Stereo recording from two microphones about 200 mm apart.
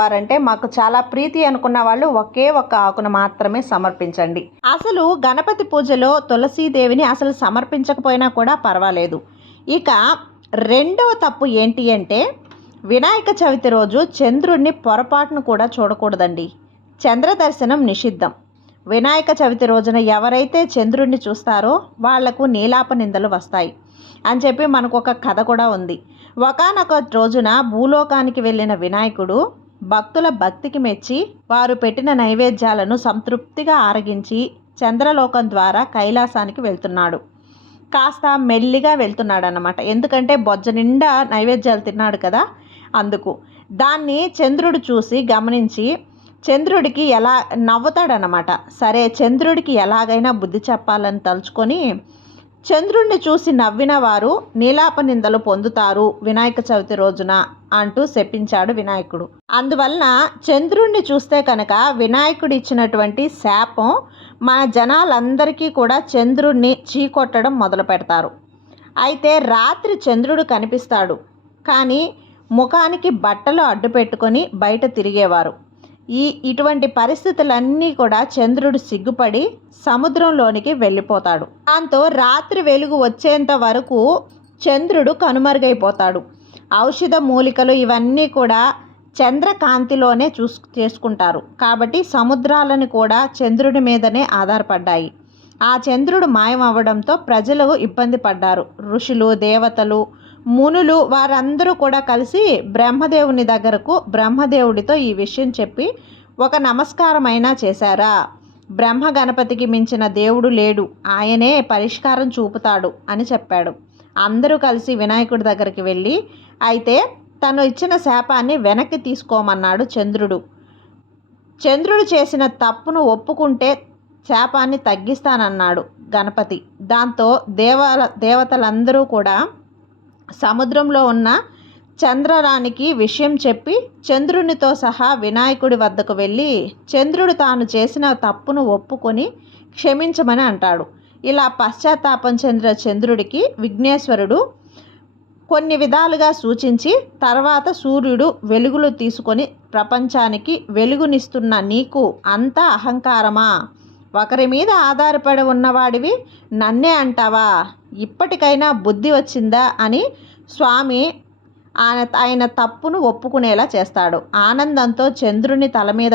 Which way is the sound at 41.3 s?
85° left.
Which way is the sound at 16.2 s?
80° left.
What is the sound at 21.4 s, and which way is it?
A woman's voice, 30° left (ahead or behind).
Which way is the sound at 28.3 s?
85° left.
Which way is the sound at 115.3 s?
30° left (ahead or behind).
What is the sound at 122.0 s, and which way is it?
A woman's voice, 80° left.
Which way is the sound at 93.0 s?
90° left.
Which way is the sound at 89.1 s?
30° left (ahead or behind).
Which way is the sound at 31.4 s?
30° left (ahead or behind).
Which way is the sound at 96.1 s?
30° left (ahead or behind).